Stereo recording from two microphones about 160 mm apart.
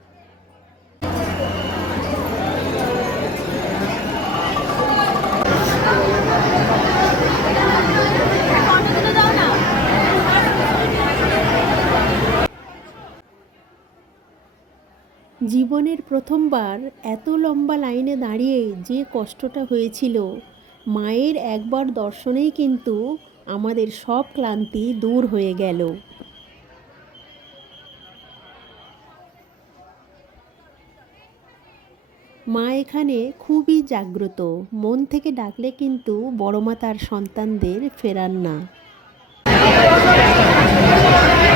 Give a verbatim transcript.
জীবনের প্রথমবার এত লম্বা লাইনে দাঁড়িয়ে যে কষ্টটা হয়েছিল, মায়ের একবার দর্শনেই কিন্তু আমাদের সব ক্লান্তি দূর হয়ে গেল। মা এখানে খুবই জাগ্রত, মন থেকে ডাকলে কিন্তু বড় মা তার সন্তানদের ফেরান না।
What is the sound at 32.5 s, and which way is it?
A woman's voice, 55° right (ahead or behind).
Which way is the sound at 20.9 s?
50° right (ahead or behind).